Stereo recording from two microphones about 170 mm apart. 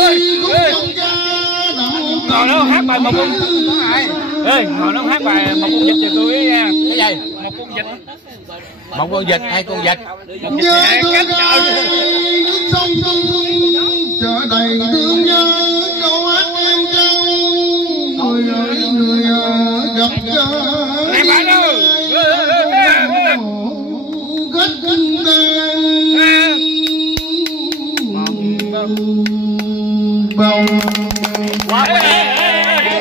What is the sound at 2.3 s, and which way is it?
Speech, 40° right (ahead or behind).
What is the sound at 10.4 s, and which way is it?
A man's voice, 75° right (ahead or behind).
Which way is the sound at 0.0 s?
75° right (ahead or behind).